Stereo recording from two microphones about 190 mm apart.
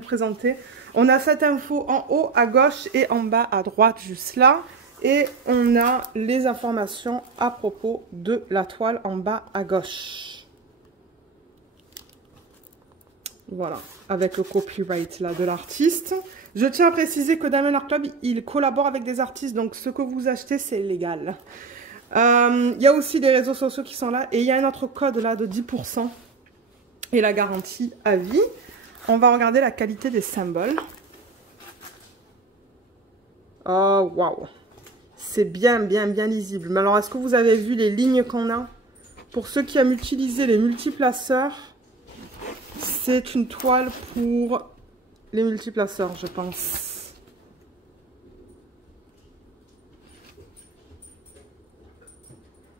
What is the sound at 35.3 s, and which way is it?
Speech, 20° right (ahead or behind).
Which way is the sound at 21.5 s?
45° right (ahead or behind).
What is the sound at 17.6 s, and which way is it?
Speech, 30° right (ahead or behind).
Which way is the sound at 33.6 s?
20° right (ahead or behind).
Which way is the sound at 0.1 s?
70° right (ahead or behind).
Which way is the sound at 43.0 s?
30° right (ahead or behind).